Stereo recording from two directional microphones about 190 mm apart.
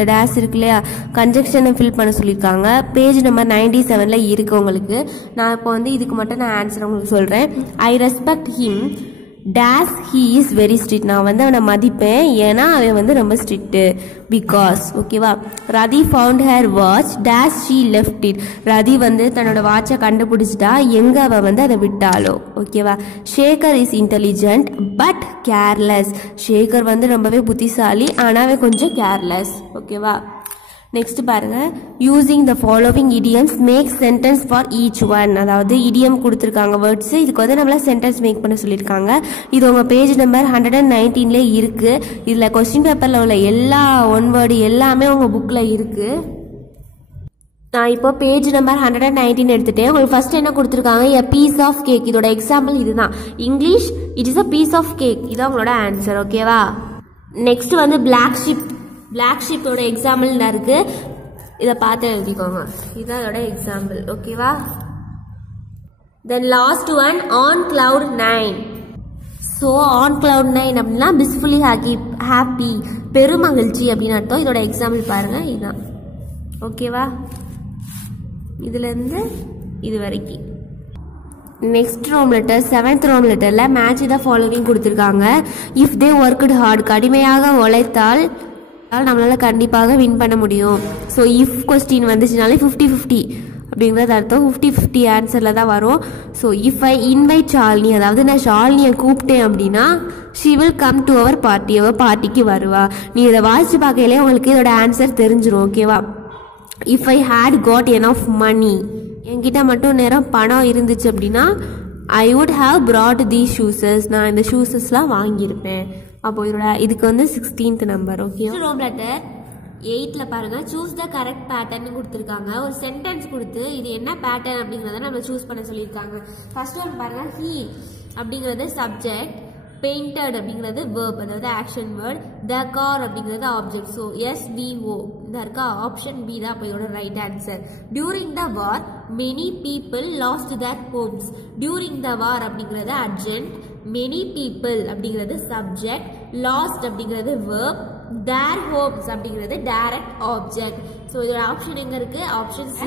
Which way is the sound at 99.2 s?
50° left (ahead or behind).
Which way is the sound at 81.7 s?
50° left (ahead or behind).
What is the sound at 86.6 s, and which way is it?
A woman's voice, 45° left (ahead or behind).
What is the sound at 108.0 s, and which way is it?
A woman's voice, 50° left (ahead or behind).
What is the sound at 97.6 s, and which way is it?
A woman's voice, 45° left (ahead or behind).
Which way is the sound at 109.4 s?
50° left (ahead or behind).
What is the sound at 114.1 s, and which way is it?
A woman's voice, 50° left (ahead or behind).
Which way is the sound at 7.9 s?
25° left (ahead or behind).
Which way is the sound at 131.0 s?
20° left (ahead or behind).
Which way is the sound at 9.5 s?
35° left (ahead or behind).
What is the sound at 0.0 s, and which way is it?
A woman's voice, 40° left (ahead or behind).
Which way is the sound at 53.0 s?
5° left (ahead or behind).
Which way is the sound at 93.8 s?
50° left (ahead or behind).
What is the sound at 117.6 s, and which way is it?
A woman's voice, 55° left (ahead or behind).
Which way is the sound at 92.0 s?
45° left (ahead or behind).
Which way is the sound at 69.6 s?
30° left (ahead or behind).